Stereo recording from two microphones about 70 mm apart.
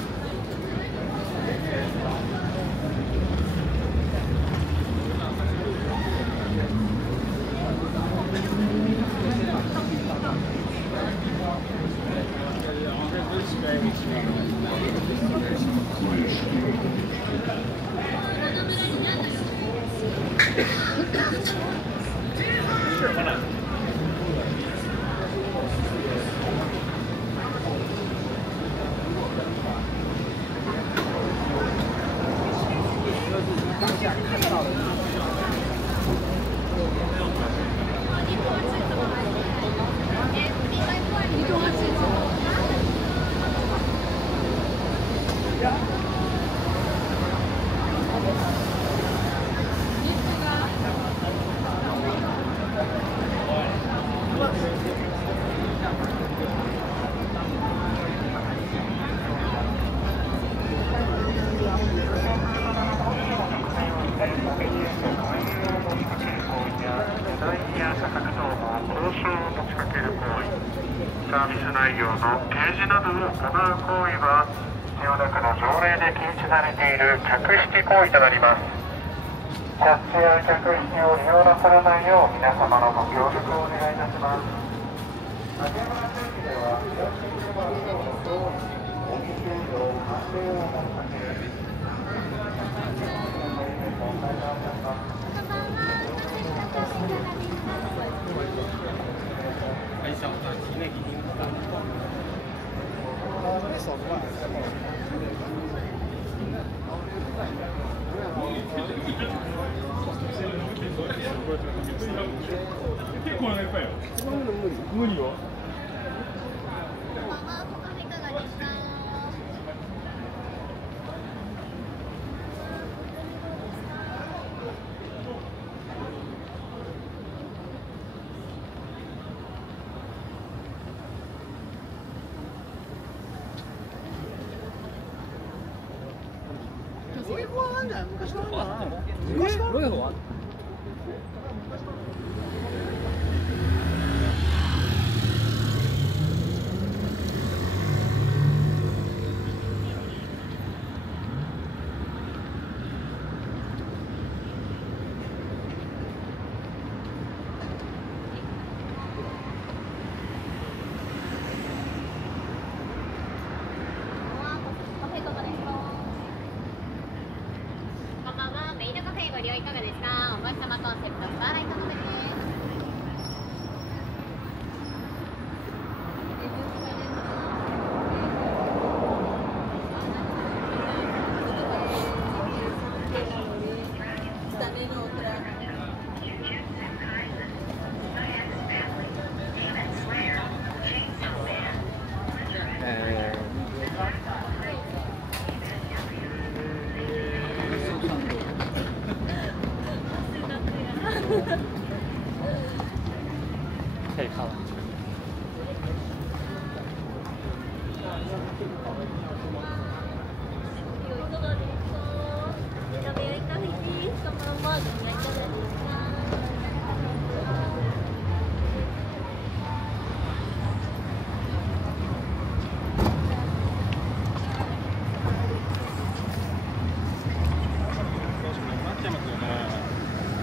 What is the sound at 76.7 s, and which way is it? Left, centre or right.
Speech, right.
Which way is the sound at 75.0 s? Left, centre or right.
Centre.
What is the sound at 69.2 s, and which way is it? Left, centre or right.
Vehicle, centre.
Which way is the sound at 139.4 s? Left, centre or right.
Left.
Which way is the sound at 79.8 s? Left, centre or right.
Right.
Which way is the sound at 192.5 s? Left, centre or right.
Left.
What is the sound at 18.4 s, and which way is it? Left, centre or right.
Music, left.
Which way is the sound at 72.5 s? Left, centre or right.
Centre.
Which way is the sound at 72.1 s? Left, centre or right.
Left.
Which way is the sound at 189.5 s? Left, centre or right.
Left.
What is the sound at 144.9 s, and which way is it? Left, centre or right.
Vehicle, right.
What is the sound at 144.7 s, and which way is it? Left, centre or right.
Vehicle, centre.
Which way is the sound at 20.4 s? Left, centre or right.
Left.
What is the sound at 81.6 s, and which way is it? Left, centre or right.
Speech, right.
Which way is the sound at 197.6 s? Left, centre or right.
Left.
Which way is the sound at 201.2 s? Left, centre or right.
Left.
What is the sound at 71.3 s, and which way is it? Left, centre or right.
Speech, centre.